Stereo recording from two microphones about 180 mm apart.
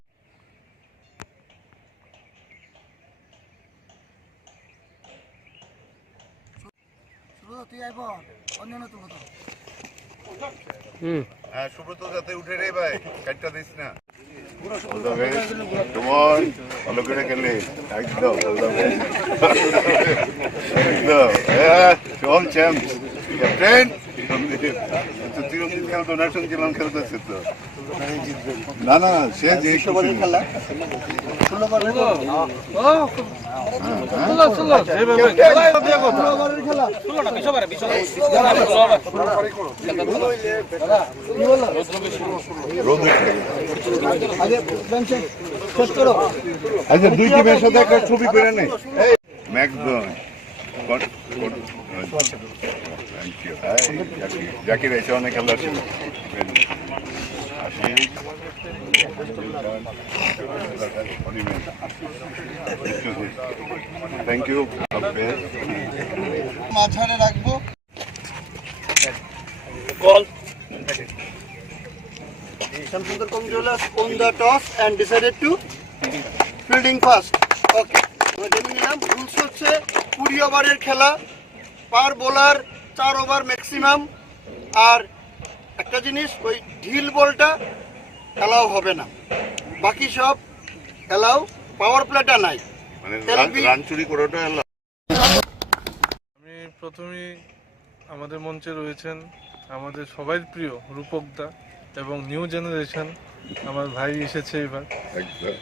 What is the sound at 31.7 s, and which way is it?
Speech, 5° right (ahead or behind).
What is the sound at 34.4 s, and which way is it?
Speech, 5° right (ahead or behind).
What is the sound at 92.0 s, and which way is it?
Speech, 10° left (ahead or behind).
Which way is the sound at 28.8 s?
30° right (ahead or behind).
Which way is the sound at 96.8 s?
Centre (ahead or behind).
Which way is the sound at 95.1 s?
5° right (ahead or behind).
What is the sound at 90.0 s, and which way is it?
Speech, 10° left (ahead or behind).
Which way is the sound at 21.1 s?
10° right (ahead or behind).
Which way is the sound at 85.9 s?
10° left (ahead or behind).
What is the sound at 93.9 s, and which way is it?
Speech, centre (ahead or behind).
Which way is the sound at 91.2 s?
10° right (ahead or behind).